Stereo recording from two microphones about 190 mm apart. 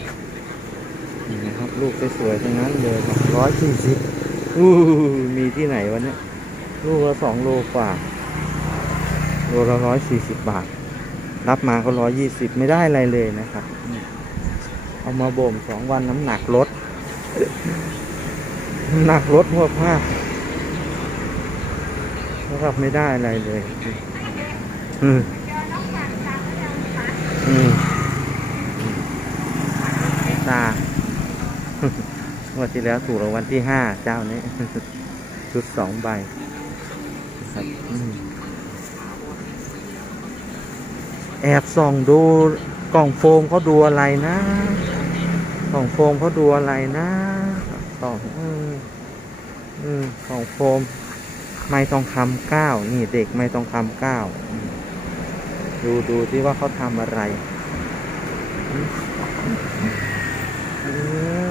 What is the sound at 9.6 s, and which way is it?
Speech, 5° right (ahead or behind).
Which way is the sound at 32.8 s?
Centre (ahead or behind).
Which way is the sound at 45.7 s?
Centre (ahead or behind).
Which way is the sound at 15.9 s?
20° right (ahead or behind).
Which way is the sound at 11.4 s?
5° right (ahead or behind).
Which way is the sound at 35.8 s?
10° right (ahead or behind).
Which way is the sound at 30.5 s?
Centre (ahead or behind).